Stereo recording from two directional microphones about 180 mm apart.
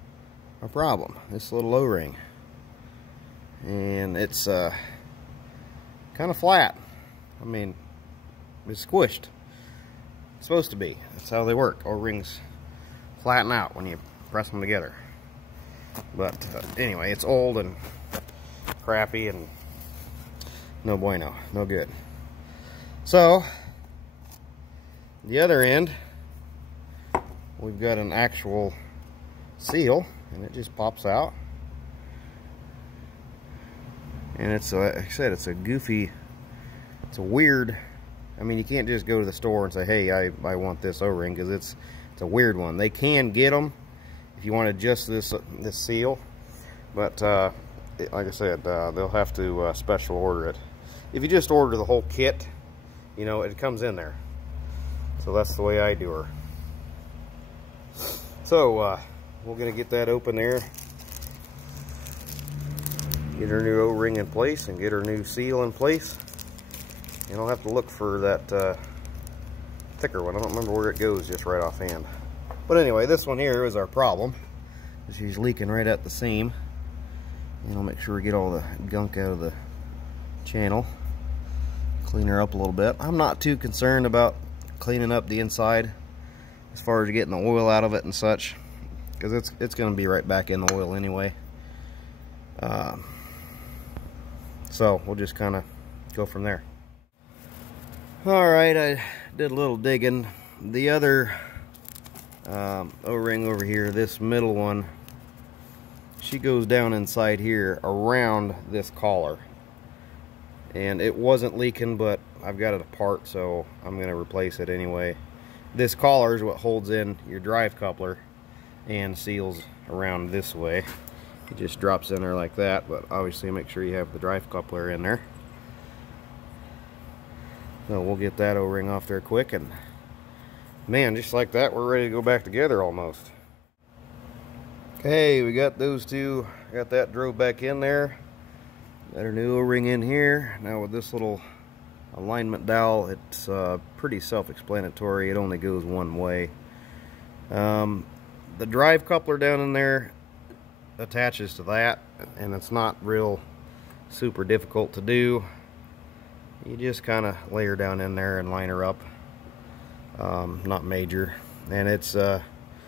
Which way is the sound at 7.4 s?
30° left (ahead or behind).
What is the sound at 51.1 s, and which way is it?
Speech, 25° left (ahead or behind).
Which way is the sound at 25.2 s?
25° left (ahead or behind).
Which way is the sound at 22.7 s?
25° left (ahead or behind).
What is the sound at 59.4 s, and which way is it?
Speech, 15° left (ahead or behind).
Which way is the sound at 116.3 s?
20° left (ahead or behind).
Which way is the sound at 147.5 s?
15° left (ahead or behind).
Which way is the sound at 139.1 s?
10° left (ahead or behind).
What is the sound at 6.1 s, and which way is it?
Speech, 20° left (ahead or behind).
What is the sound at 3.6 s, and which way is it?
Speech, 30° left (ahead or behind).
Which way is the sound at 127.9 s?
15° left (ahead or behind).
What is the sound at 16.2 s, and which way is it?
Speech, 15° left (ahead or behind).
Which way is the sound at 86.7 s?
15° left (ahead or behind).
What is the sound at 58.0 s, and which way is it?
Snort, 15° left (ahead or behind).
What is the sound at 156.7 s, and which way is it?
Speech, 5° left (ahead or behind).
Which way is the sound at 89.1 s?
15° left (ahead or behind).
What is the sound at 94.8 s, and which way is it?
Speech, 25° left (ahead or behind).